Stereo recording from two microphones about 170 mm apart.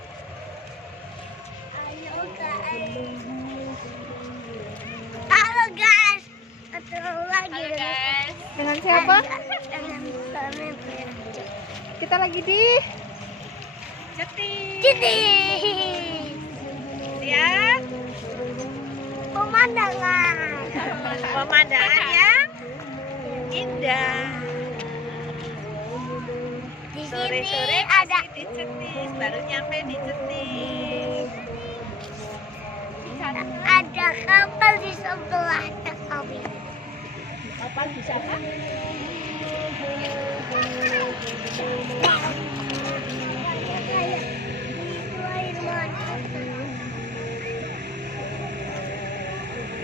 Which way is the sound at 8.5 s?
20° left (ahead or behind).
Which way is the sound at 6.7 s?
5° right (ahead or behind).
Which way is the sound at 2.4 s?
55° left (ahead or behind).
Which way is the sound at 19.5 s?
10° right (ahead or behind).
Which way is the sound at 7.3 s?
10° right (ahead or behind).